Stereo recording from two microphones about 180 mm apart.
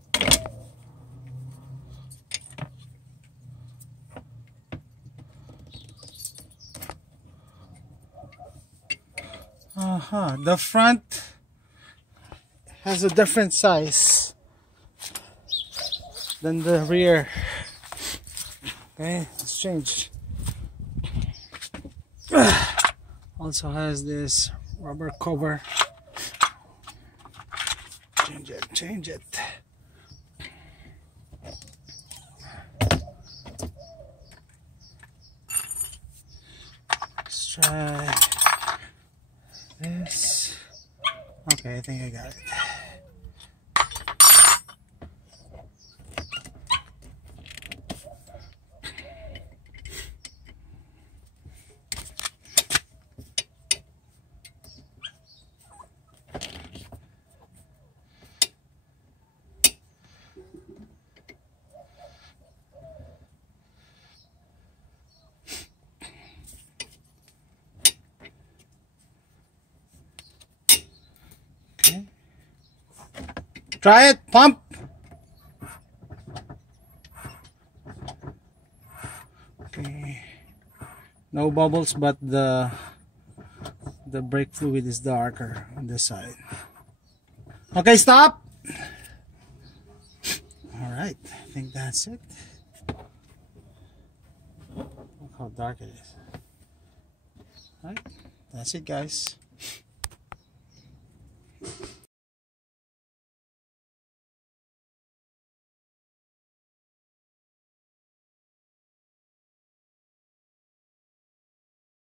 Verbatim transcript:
Uh-huh. The front has a different size than the rear. Okay, let's change. Also has this rubber cover. Change it, change it. Let's try this. Okay, I think I got it. Try it, pump. Okay. No bubbles, but the the brake fluid is darker on this side. Okay, stop. All right, I think that's it. Look how dark it is. All right, that's it, guys.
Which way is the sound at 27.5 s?
5° right (ahead or behind).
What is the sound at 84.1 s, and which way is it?
A man's voice, centre (ahead or behind).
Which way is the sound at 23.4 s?
5° right (ahead or behind).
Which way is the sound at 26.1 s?
10° right (ahead or behind).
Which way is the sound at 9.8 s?
15° right (ahead or behind).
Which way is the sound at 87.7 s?
5° left (ahead or behind).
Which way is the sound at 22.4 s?
10° right (ahead or behind).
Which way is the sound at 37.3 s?
20° right (ahead or behind).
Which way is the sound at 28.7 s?
10° right (ahead or behind).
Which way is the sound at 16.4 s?
Centre (ahead or behind).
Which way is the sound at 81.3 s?
5° left (ahead or behind).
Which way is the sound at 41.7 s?
15° right (ahead or behind).